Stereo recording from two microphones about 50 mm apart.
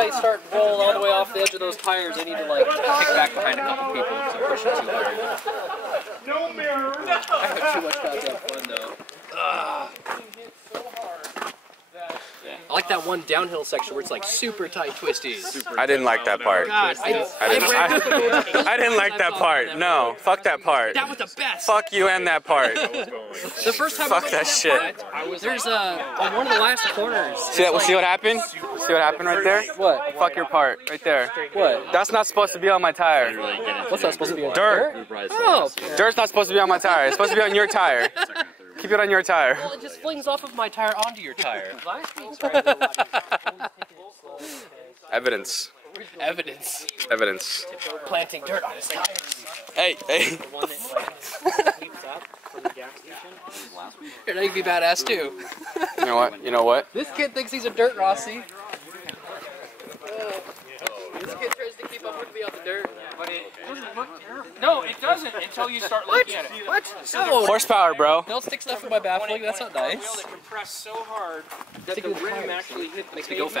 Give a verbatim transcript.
They start rolling all the way off the edge of those tires, they need to like kick back behind a couple people because they're pushing too hard. No mirror. I have too much goddamn fun though. Ugh. I like that one downhill section where it's like super tight twisties. Super I didn't like that part. God, I, I, didn't, I, I didn't like that part. No, fuck that part. That was the best. Fuck you and that part. The first time fuck I that shit. Part, there's a on one of the last corners. See that? Like, see what happened? See what happened right there? What? Fuck your part right there. What? That's not supposed to be on my tire. What's that supposed to be on? Dirt. Oh. Dirt's not supposed to be on my tire. It's supposed to be on your tire. Keep it on your tire. Well, it just flings off of my tire onto your tire. Evidence. Evidence. Evidence. Planting dirt on his tires. Hey, hey. Here, now you can be badass too. You know what? You know what? This kid thinks he's a dirt Rossi. Uh, this kid tries to keep up with me on the dirt. But it doesn't look terrible. No, it doesn't until you start looking what? at it. What? No. Horsepower, bro. Don't stick stuff in my baffling. That's not nice. They compress so hard that the rim actually hit the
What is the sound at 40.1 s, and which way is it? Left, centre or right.
Speech, right.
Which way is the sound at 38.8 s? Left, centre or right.
Right.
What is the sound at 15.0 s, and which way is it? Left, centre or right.
Speech, centre.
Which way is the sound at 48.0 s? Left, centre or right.
Right.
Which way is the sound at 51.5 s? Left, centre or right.
Centre.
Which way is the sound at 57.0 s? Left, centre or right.
Centre.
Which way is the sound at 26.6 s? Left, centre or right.
Right.